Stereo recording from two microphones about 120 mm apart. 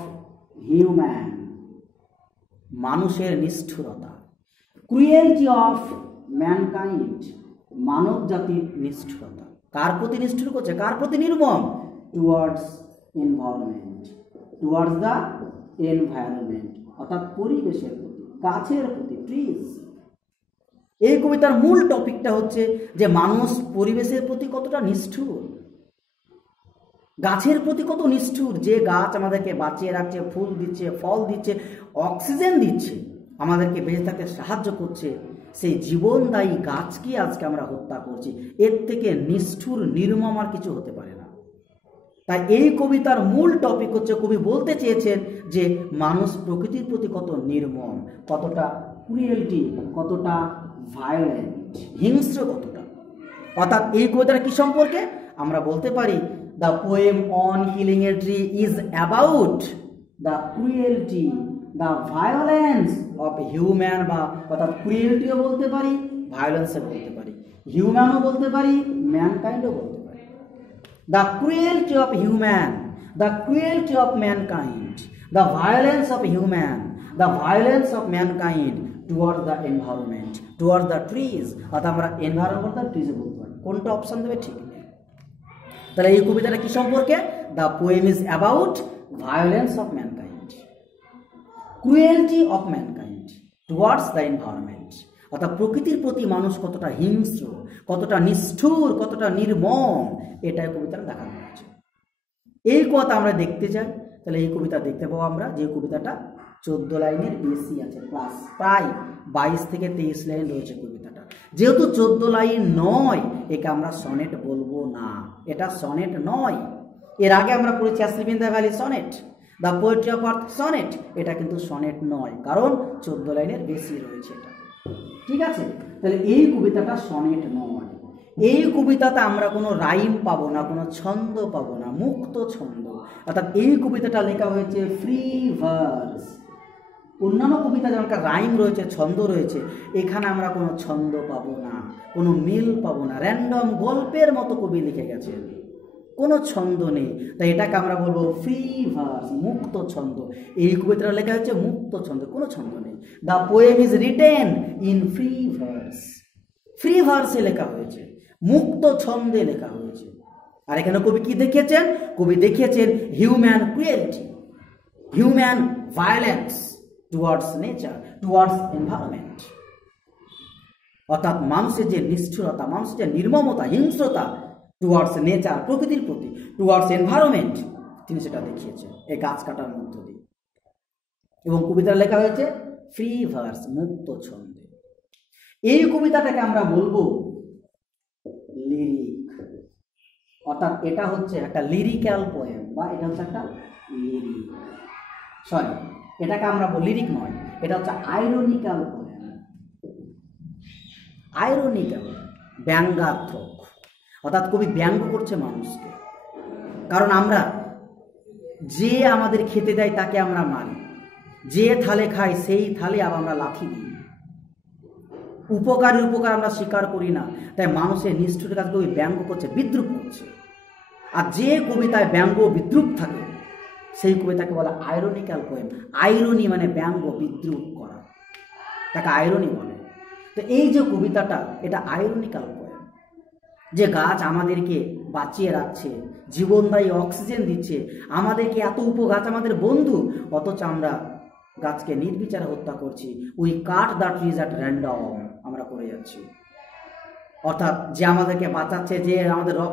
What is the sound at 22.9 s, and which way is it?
Speech, 15° left (ahead or behind).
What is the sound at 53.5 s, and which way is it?
A man's voice, 20° left (ahead or behind).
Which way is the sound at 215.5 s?
10° left (ahead or behind).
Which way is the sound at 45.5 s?
10° left (ahead or behind).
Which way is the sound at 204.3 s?
15° left (ahead or behind).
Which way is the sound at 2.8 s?
10° left (ahead or behind).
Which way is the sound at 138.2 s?
10° left (ahead or behind).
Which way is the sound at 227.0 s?
10° left (ahead or behind).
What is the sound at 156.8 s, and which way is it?
A man's voice, 15° left (ahead or behind).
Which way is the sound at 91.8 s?
Centre (ahead or behind).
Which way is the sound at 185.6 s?
10° left (ahead or behind).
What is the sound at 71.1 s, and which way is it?
A man's voice, 10° left (ahead or behind).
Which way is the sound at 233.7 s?
15° left (ahead or behind).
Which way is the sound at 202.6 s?
15° left (ahead or behind).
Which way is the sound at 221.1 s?
15° left (ahead or behind).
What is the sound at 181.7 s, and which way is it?
A man's voice, 15° left (ahead or behind).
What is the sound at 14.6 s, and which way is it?
A man's voice, centre (ahead or behind).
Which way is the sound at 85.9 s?
20° left (ahead or behind).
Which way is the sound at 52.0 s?
5° left (ahead or behind).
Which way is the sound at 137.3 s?
Centre (ahead or behind).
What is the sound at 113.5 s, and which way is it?
A man's voice, 15° left (ahead or behind).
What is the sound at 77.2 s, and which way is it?
A man's voice, 10° left (ahead or behind).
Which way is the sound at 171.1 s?
15° left (ahead or behind).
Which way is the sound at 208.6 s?
15° left (ahead or behind).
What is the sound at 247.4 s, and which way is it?
A man's voice, 10° left (ahead or behind).